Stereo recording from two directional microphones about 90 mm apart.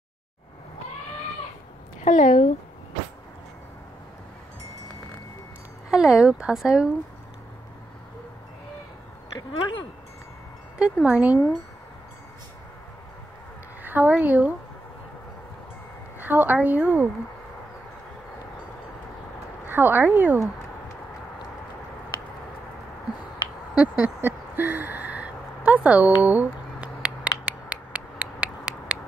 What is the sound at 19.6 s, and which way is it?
A woman's voice, 20° right (ahead or behind).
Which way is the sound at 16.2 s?
20° right (ahead or behind).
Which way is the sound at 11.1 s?
15° right (ahead or behind).